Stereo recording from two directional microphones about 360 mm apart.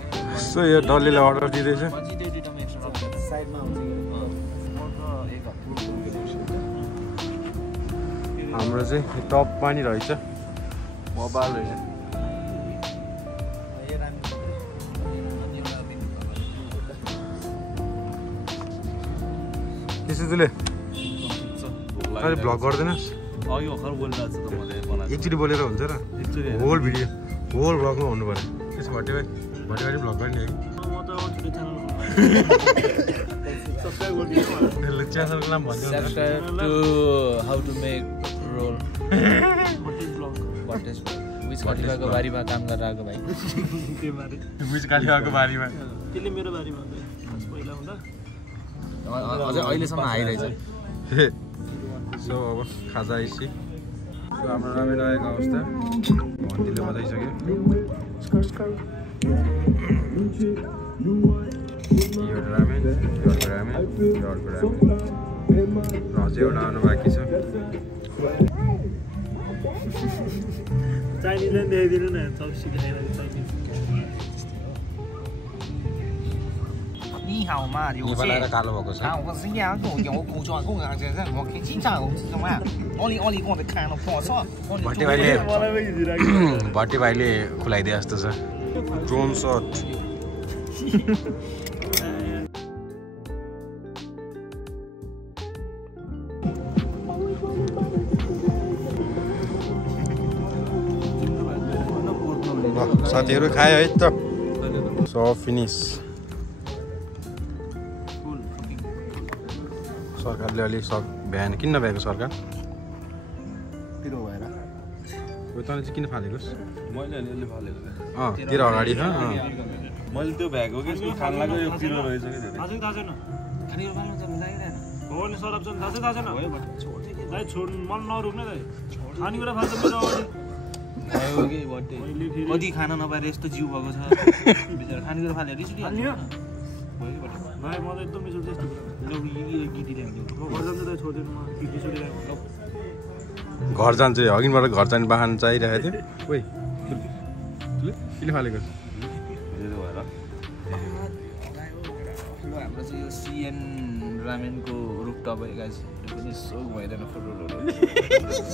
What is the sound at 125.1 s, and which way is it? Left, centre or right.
Speech, centre.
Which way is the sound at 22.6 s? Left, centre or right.
Centre.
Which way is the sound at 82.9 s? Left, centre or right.
Left.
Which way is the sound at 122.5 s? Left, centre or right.
Centre.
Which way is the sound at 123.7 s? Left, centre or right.
Left.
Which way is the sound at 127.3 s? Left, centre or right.
Centre.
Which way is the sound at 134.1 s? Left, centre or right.
Centre.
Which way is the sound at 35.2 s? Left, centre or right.
Centre.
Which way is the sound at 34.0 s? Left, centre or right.
Centre.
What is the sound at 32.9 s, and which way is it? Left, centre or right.
Music, right.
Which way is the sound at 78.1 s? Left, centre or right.
Centre.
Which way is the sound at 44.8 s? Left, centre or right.
Centre.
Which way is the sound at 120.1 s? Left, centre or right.
Centre.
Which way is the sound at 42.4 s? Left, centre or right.
Centre.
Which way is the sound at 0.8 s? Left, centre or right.
Centre.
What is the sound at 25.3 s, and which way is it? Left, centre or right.
Speech, centre.